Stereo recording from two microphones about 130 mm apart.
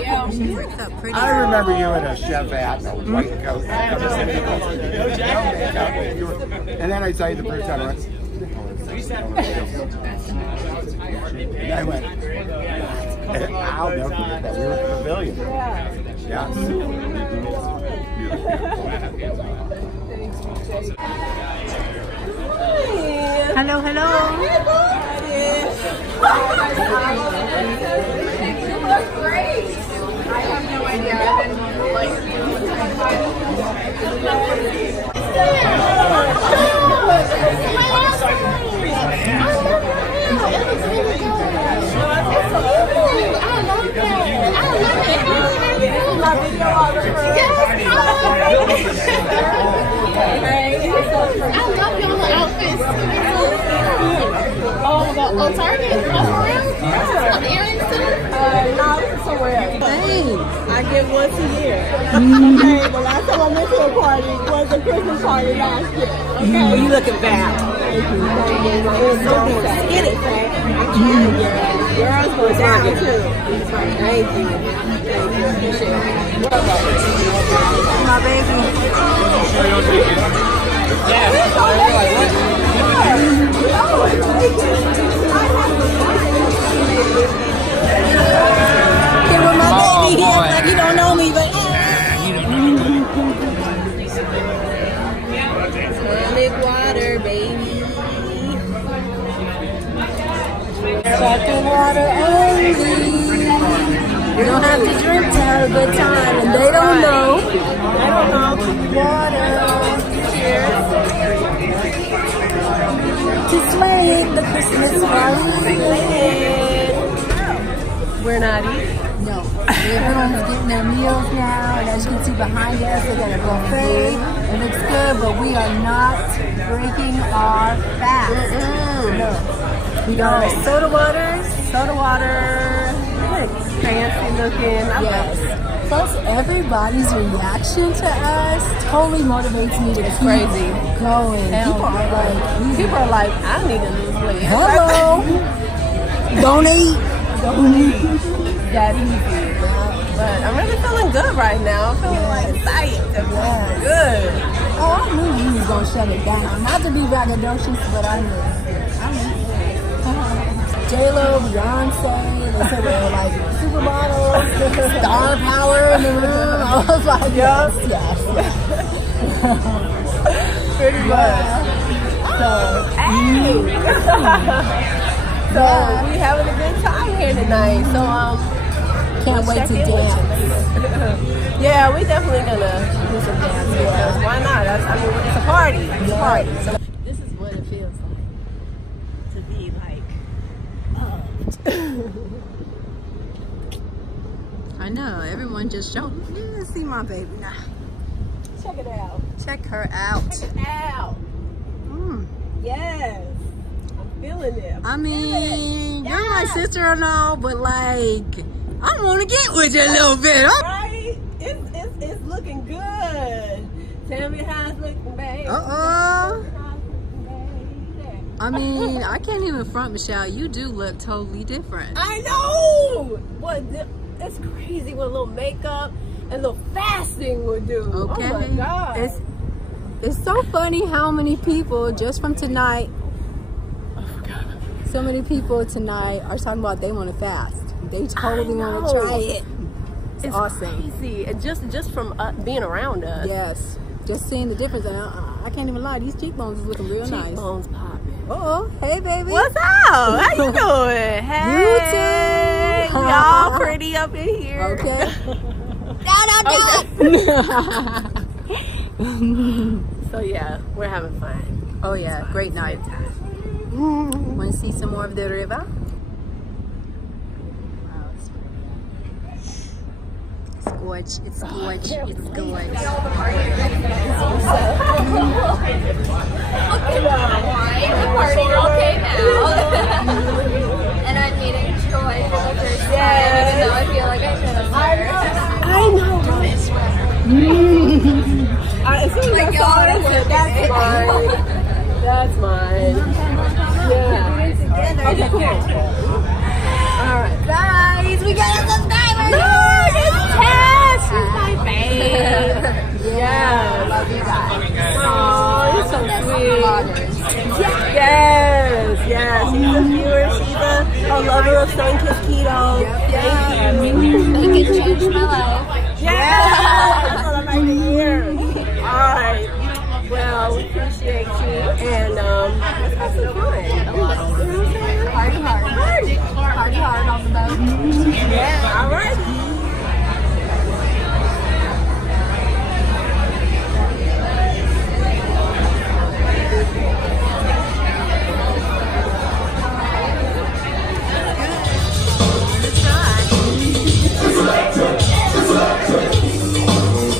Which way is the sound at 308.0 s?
10° left (ahead or behind).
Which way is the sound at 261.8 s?
30° left (ahead or behind).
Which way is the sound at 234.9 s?
35° left (ahead or behind).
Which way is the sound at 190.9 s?
55° left (ahead or behind).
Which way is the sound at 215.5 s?
30° right (ahead or behind).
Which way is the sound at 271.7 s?
35° right (ahead or behind).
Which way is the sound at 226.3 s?
10° right (ahead or behind).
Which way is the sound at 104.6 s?
30° left (ahead or behind).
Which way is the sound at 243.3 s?
35° left (ahead or behind).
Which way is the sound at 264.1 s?
30° left (ahead or behind).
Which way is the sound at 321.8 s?
10° left (ahead or behind).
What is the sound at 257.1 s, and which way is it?
Speech, 45° left (ahead or behind).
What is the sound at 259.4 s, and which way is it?
Speech, 5° left (ahead or behind).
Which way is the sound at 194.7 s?
40° right (ahead or behind).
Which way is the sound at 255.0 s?
Centre (ahead or behind).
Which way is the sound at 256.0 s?
35° left (ahead or behind).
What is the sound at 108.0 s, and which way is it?
Chatter, 15° right (ahead or behind).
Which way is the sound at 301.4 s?
5° left (ahead or behind).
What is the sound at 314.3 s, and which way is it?
Music, 50° left (ahead or behind).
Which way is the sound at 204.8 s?
30° right (ahead or behind).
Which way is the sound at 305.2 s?
15° right (ahead or behind).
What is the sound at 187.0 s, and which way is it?
Vehicle, 35° left (ahead or behind).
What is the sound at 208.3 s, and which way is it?
Speech, 40° right (ahead or behind).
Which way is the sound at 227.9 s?
35° right (ahead or behind).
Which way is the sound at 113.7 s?
25° left (ahead or behind).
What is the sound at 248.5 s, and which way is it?
A woman's voice, 35° left (ahead or behind).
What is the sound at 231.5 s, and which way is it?
Speech, 30° left (ahead or behind).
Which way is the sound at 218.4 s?
30° right (ahead or behind).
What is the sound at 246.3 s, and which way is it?
Speech, centre (ahead or behind).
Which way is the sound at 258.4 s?
60° left (ahead or behind).